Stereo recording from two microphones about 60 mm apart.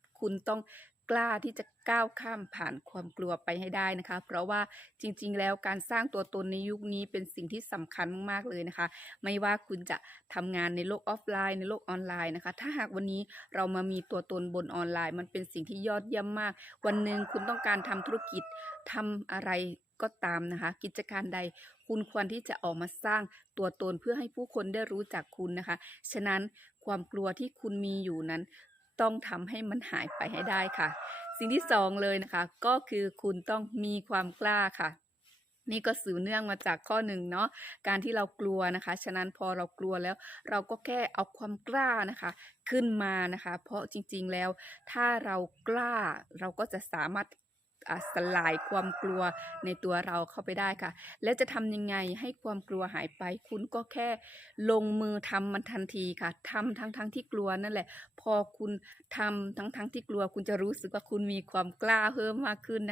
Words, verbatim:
คุณต้องกล้าที่จะก้าวข้ามผ่านความกลัวไปให้ได้นะคะเพราะว่าจริงๆแล้วการสร้างตัวตนในยุคนี้เป็นสิ่งที่สำคัญมากๆเลยนะคะไม่ว่าคุณจะทำงานในโลกออฟไลน์ในโลกออนไลน์นะคะถ้าหากวันนี้เรามามีตัวตนบนออนไลน์มันเป็นสิ่งที่ยอดเยี่ยมมากวันหนึ่งคุณต้องการทำธุรกิจทำอะไรก็ตามนะคะกิจการใดคุณควรที่จะออกมาสร้างตัวตนเพื่อให้ผู้คนได้รู้จักคุณนะคะฉะนั้นความกลัวที่คุณมีอยู่นั้นต้องทำให้มันหายไปให้ได้ค่ะสิ่งที่สองเลยนะคะก็คือคุณต้องมีความกล้าค่ะนี่ก็สืบเนื่องมาจากข้อหนึ่งเนาะการที่เรากลัวนะคะฉะนั้นพอเรากลัวแล้วเราก็แค่เอาความกล้านะคะขึ้นมานะคะเพราะจริงๆแล้วถ้าเรากล้าเราก็จะสามารถสลายความกลัวในตัวเราเข้าไปได้ค่ะและจะทำยังไงให้ความกลัวหายไปคุณก็แค่ลงมือทำมันทันทีค่ะทำทั้งทั้งที่กลัวนั่นแหละพอคุณทำทั้งทั้งที่กลัวคุณจะรู้สึกว่าคุณมีความกล้าเพิ่มมากขึ้น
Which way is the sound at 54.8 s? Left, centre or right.
Right.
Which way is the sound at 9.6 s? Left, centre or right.
Right.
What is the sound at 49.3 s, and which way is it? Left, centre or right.
A woman's voice, right.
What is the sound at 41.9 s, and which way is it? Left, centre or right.
A woman's voice, right.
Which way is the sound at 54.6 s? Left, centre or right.
Centre.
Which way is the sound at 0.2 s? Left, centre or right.
Right.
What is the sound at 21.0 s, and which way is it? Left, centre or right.
Speech, right.